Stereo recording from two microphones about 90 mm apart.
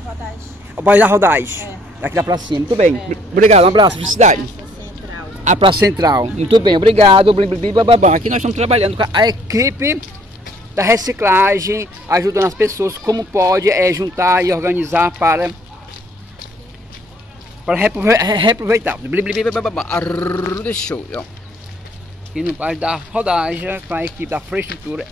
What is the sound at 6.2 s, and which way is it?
Speech, 60° right (ahead or behind).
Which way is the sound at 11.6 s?
35° right (ahead or behind).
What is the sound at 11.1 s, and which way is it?
Speech, 25° right (ahead or behind).